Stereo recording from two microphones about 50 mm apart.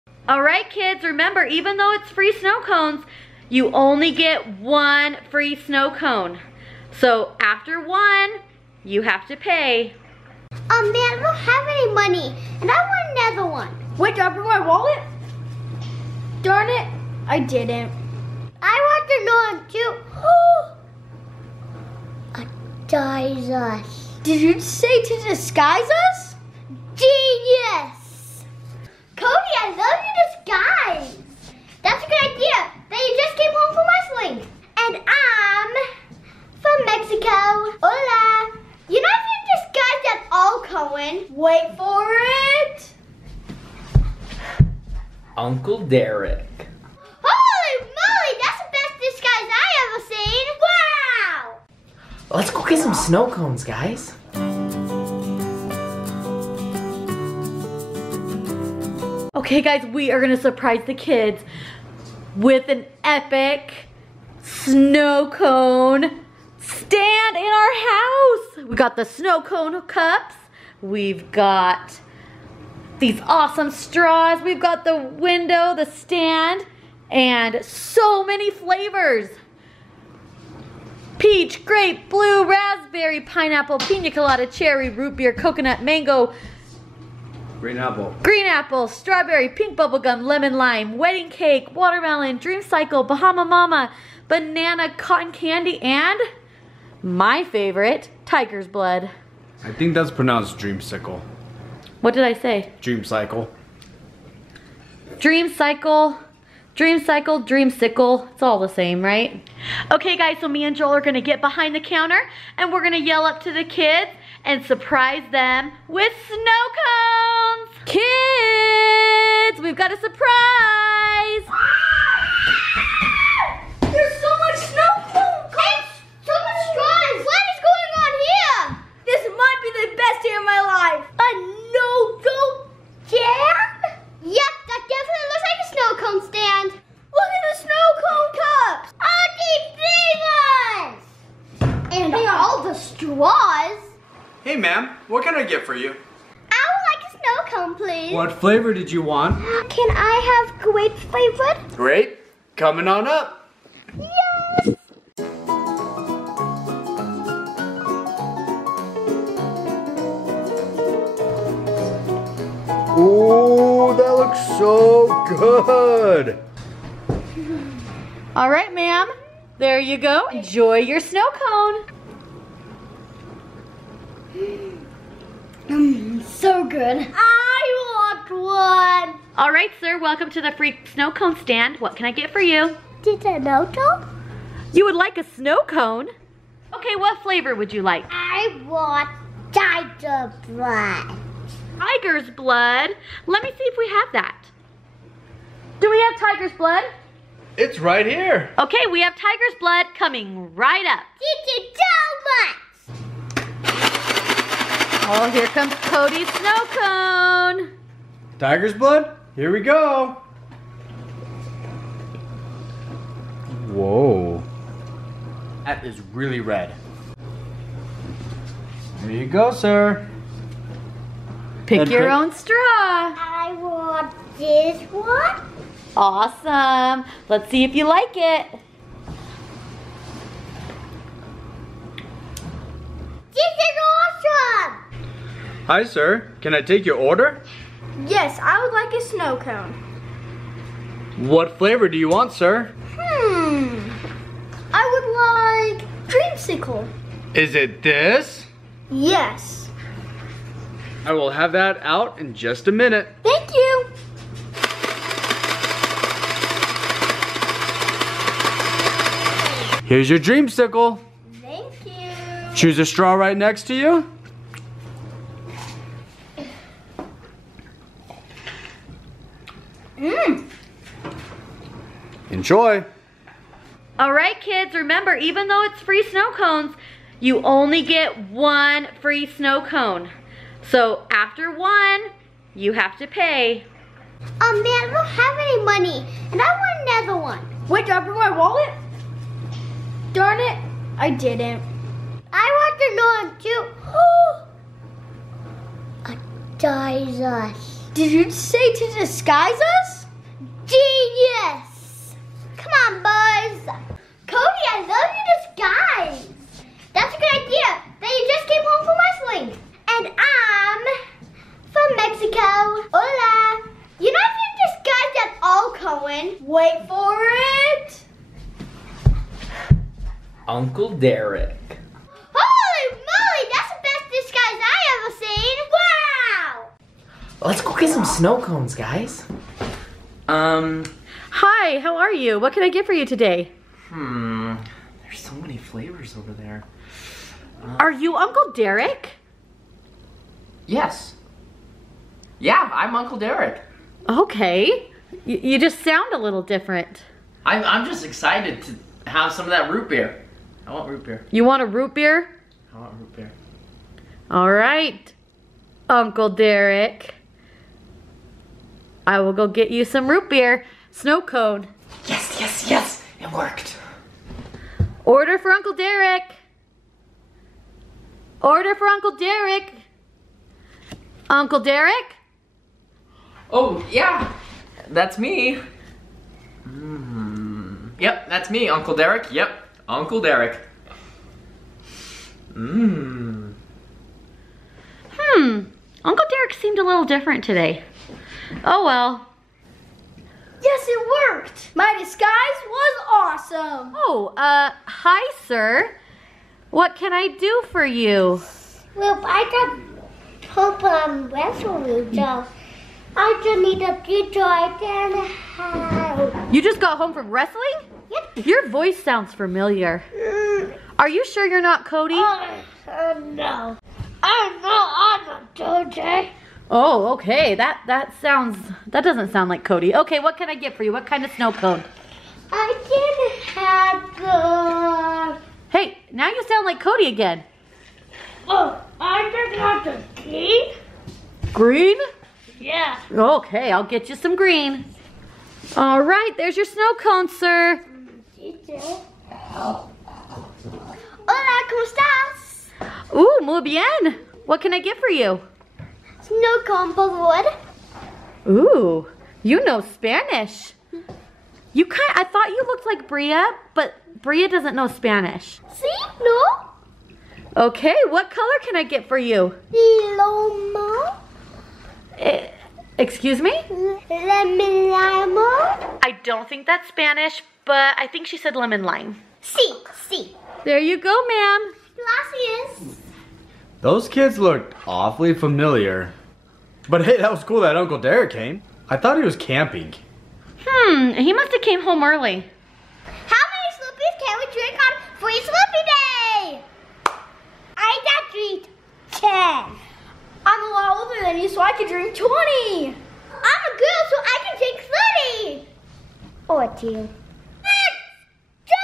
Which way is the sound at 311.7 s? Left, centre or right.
Centre.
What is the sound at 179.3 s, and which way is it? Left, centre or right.
A woman's voice, centre.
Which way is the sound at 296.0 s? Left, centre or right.
Centre.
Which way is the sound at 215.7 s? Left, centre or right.
Centre.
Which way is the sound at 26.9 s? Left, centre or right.
Centre.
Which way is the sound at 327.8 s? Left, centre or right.
Centre.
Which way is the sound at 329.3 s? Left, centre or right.
Centre.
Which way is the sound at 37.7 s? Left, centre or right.
Centre.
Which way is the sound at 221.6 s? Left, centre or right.
Centre.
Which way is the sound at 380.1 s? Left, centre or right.
Centre.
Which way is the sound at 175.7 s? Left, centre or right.
Centre.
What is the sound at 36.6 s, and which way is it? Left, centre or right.
Child singing, centre.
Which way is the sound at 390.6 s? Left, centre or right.
Centre.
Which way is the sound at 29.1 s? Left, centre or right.
Centre.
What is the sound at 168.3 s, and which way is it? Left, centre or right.
A woman's voice, centre.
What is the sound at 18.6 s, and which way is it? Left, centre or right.
A woman's voice, centre.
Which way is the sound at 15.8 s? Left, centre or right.
Centre.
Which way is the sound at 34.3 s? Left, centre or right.
Centre.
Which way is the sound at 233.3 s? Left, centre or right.
Centre.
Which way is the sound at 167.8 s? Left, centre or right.
Centre.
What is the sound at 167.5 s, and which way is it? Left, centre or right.
Music, centre.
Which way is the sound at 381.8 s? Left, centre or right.
Centre.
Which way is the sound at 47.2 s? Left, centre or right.
Centre.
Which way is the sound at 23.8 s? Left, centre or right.
Centre.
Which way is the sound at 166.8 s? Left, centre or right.
Centre.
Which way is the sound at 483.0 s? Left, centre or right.
Centre.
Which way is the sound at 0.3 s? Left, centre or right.
Centre.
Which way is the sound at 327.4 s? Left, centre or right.
Centre.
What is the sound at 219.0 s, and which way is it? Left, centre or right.
Speech, centre.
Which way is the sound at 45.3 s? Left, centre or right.
Centre.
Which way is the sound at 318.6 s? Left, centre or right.
Centre.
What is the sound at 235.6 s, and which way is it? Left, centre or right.
A woman's voice, centre.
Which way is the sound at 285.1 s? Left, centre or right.
Centre.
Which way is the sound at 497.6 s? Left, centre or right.
Centre.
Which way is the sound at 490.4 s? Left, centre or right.
Centre.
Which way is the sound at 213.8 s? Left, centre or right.
Centre.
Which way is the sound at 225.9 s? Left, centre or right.
Centre.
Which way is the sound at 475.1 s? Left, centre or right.
Centre.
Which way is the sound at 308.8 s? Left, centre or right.
Centre.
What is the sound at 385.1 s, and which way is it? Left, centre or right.
Speech, centre.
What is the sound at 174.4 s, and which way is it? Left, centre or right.
Hoot, centre.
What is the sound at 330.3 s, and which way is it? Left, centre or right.
A woman's voice, centre.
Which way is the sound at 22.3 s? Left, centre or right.
Centre.